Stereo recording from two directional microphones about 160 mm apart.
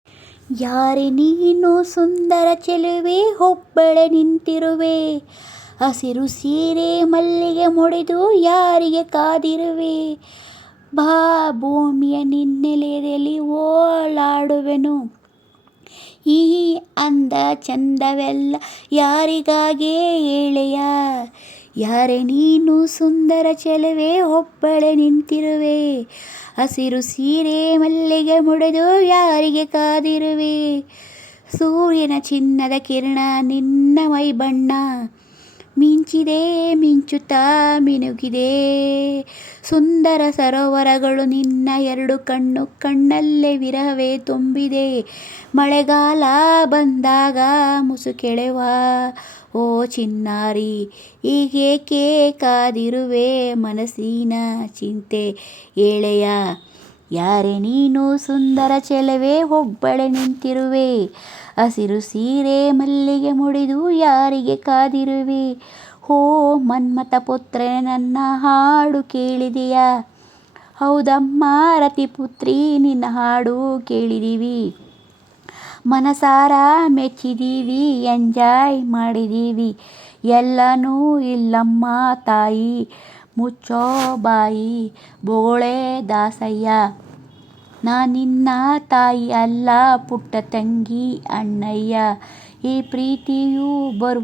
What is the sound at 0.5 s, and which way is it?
Child singing, 10° left (ahead or behind).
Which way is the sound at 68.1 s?
5° left (ahead or behind).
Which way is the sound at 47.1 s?
60° left (ahead or behind).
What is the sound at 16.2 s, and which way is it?
Speech, 35° left (ahead or behind).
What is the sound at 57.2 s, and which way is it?
Speech, 20° right (ahead or behind).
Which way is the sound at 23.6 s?
50° left (ahead or behind).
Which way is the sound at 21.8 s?
50° left (ahead or behind).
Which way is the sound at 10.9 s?
30° left (ahead or behind).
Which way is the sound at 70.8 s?
5° left (ahead or behind).